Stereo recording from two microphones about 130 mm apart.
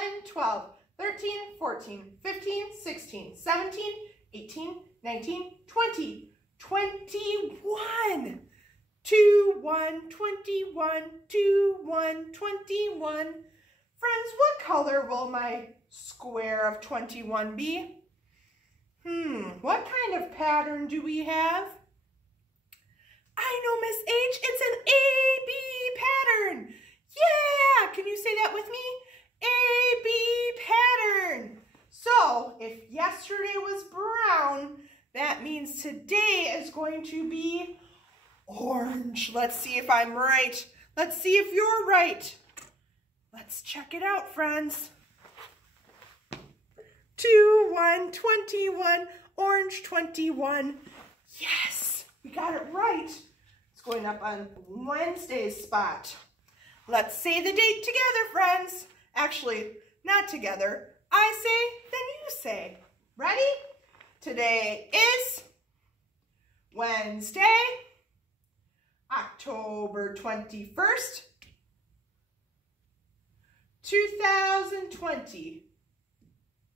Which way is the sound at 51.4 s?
10° right (ahead or behind).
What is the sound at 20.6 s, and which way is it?
Child singing, 5° right (ahead or behind).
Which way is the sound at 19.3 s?
5° right (ahead or behind).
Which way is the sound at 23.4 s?
Centre (ahead or behind).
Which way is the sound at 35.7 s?
5° right (ahead or behind).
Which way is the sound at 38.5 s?
5° right (ahead or behind).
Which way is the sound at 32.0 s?
5° right (ahead or behind).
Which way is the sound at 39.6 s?
Centre (ahead or behind).